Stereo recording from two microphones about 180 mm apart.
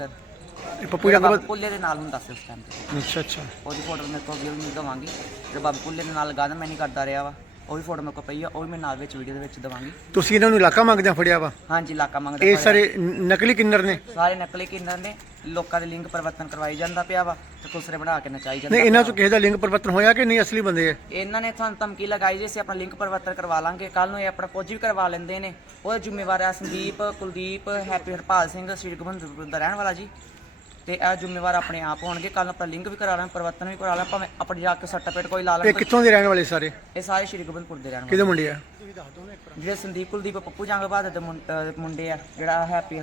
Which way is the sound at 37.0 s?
30° left (ahead or behind).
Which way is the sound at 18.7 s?
10° left (ahead or behind).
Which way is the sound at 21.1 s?
30° left (ahead or behind).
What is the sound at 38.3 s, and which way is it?
A man's voice, 10° left (ahead or behind).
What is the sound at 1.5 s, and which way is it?
A man's voice, 30° left (ahead or behind).